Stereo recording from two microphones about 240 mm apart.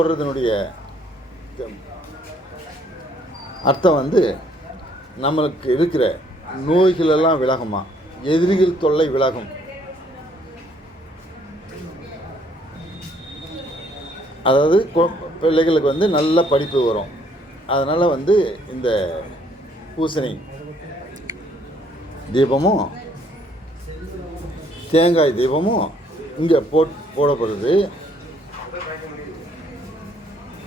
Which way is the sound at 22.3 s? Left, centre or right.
Centre.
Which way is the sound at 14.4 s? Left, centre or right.
Left.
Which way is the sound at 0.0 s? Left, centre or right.
Left.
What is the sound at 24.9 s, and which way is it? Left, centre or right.
A man's voice, left.